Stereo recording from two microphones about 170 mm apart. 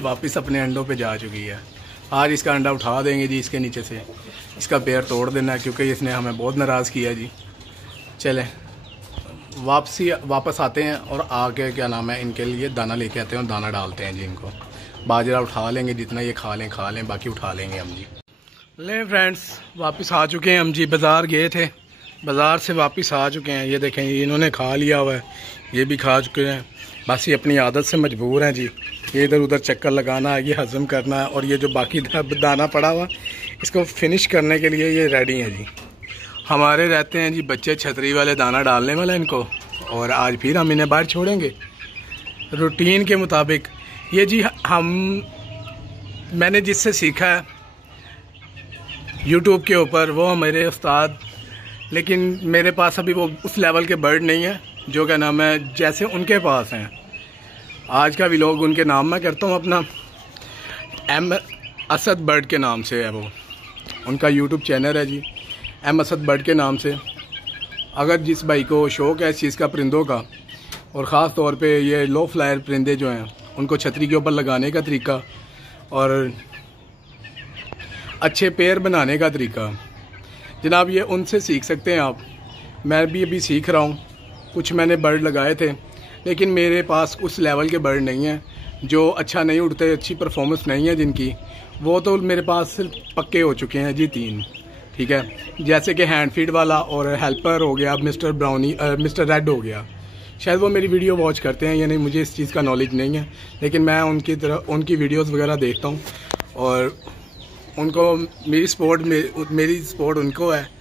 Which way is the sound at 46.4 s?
5° left (ahead or behind).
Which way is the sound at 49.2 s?
Centre (ahead or behind).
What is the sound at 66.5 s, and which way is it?
Speech, 5° left (ahead or behind).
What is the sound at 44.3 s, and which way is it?
Speech, 5° left (ahead or behind).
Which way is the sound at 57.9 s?
10° left (ahead or behind).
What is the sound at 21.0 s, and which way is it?
A man's voice, 20° left (ahead or behind).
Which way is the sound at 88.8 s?
Centre (ahead or behind).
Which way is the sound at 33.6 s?
5° left (ahead or behind).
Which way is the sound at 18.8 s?
10° left (ahead or behind).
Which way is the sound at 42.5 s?
15° left (ahead or behind).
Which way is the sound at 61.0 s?
5° left (ahead or behind).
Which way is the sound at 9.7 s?
Centre (ahead or behind).